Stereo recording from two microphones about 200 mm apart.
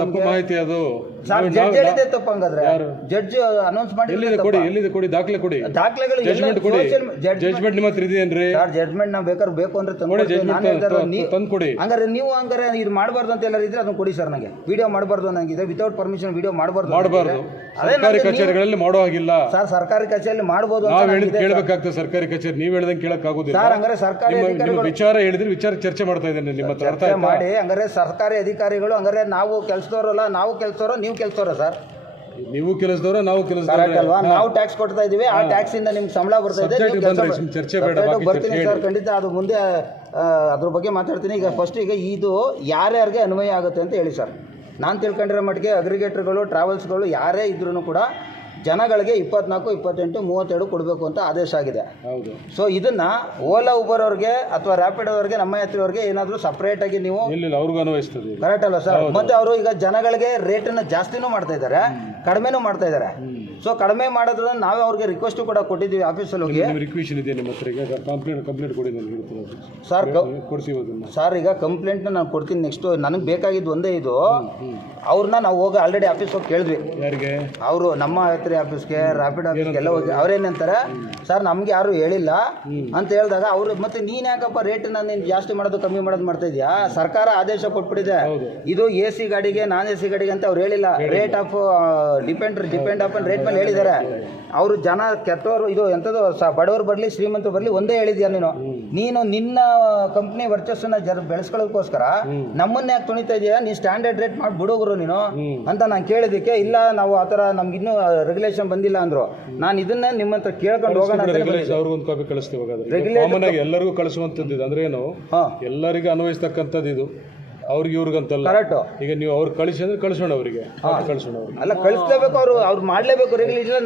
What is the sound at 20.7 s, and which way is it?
A man's voice, 15° left (ahead or behind).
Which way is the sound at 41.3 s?
20° left (ahead or behind).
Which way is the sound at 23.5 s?
15° left (ahead or behind).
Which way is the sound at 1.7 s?
10° left (ahead or behind).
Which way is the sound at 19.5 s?
15° left (ahead or behind).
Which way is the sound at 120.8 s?
15° left (ahead or behind).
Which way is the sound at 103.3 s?
25° left (ahead or behind).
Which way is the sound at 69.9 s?
20° left (ahead or behind).